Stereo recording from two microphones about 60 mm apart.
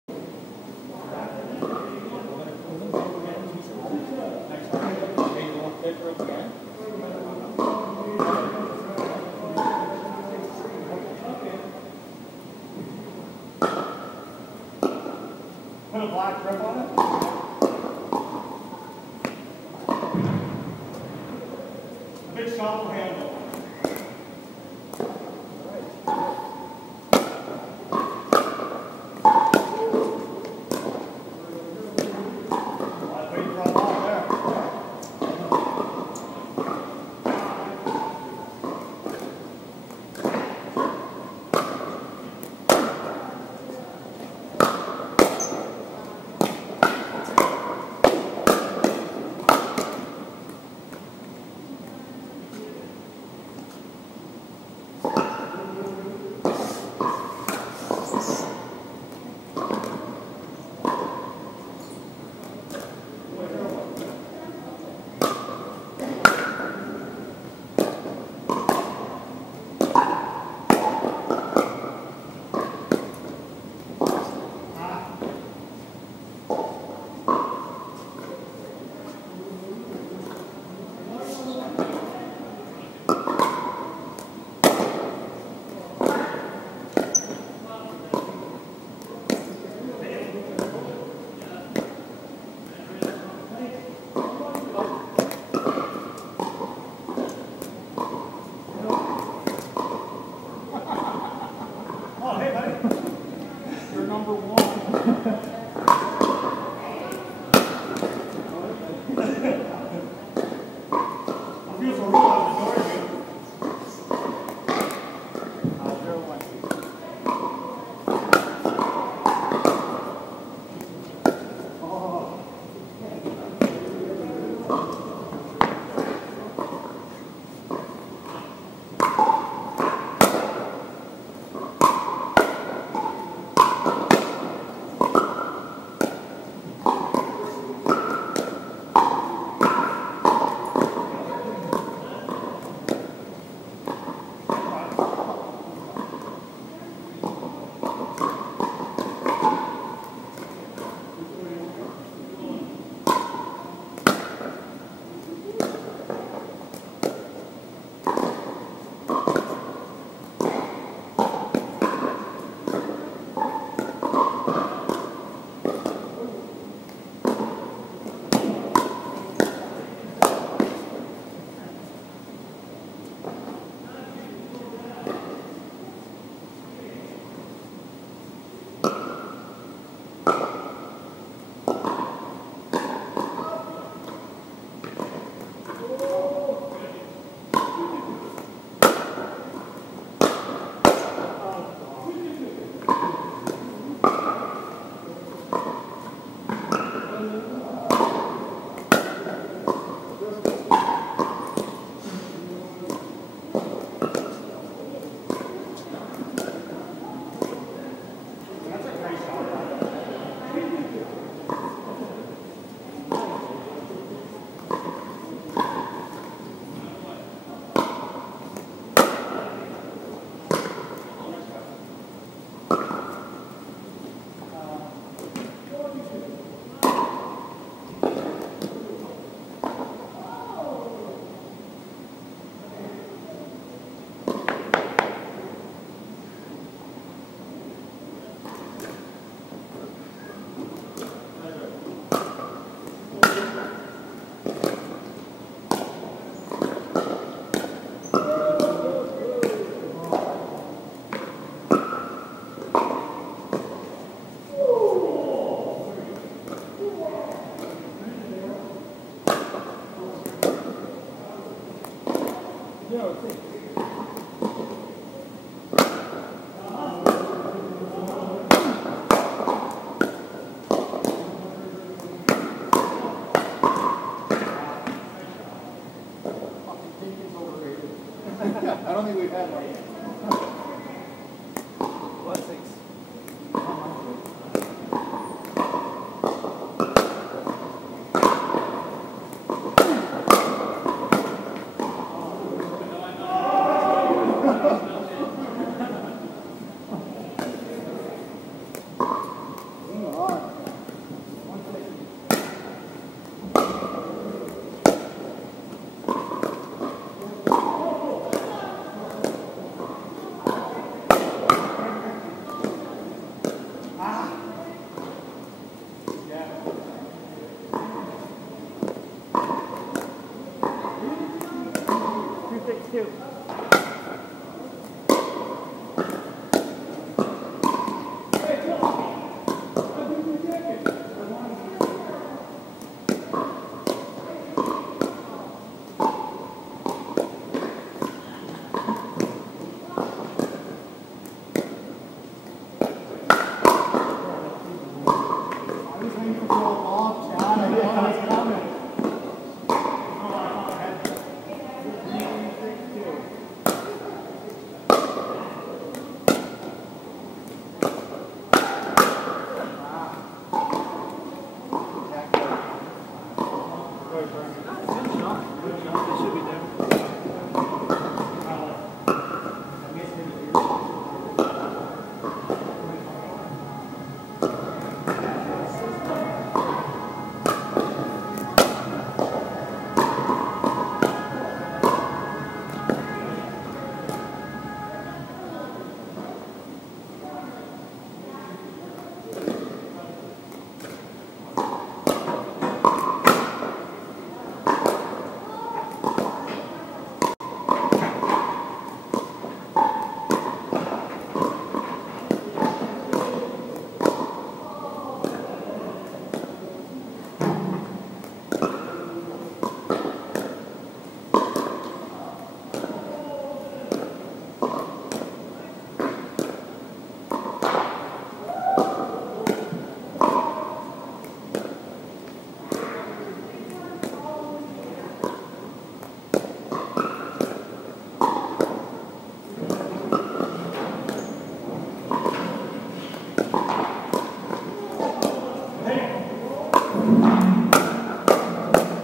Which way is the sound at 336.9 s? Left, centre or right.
Centre.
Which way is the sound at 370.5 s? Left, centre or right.
Centre.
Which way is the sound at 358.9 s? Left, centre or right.
Centre.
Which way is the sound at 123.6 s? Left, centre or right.
Centre.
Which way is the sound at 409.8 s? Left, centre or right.
Centre.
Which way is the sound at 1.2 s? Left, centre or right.
Left.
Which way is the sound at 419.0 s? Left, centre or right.
Centre.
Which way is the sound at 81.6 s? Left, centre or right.
Centre.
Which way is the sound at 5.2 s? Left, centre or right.
Left.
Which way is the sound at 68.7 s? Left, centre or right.
Centre.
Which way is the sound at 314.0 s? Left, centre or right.
Centre.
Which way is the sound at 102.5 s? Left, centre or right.
Left.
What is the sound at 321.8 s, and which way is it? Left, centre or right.
Music, left.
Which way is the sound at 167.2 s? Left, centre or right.
Centre.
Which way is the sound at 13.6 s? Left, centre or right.
Centre.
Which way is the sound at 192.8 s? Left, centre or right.
Centre.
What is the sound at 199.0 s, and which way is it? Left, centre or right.
Fireworks, centre.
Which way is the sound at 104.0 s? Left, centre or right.
Left.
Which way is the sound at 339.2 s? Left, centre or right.
Centre.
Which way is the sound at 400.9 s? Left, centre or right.
Centre.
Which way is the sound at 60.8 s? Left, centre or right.
Centre.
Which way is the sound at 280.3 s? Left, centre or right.
Centre.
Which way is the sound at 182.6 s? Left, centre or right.
Centre.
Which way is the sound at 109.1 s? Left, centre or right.
Centre.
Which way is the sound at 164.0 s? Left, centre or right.
Centre.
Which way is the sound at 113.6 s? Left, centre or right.
Centre.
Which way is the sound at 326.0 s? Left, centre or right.
Centre.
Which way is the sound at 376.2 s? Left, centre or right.
Left.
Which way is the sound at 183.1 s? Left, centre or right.
Left.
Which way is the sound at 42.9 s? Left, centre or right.
Centre.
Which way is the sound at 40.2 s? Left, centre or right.
Centre.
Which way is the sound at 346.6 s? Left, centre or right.
Left.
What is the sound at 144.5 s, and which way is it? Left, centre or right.
Walk, centre.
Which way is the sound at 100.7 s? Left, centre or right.
Left.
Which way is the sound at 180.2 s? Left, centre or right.
Centre.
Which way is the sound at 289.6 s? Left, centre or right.
Centre.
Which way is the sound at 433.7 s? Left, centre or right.
Centre.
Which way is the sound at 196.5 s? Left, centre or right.
Centre.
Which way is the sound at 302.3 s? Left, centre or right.
Left.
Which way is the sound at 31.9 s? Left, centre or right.
Centre.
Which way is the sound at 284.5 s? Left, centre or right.
Centre.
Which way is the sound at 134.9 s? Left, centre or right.
Left.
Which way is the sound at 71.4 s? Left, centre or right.
Centre.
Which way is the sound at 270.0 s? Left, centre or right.
Centre.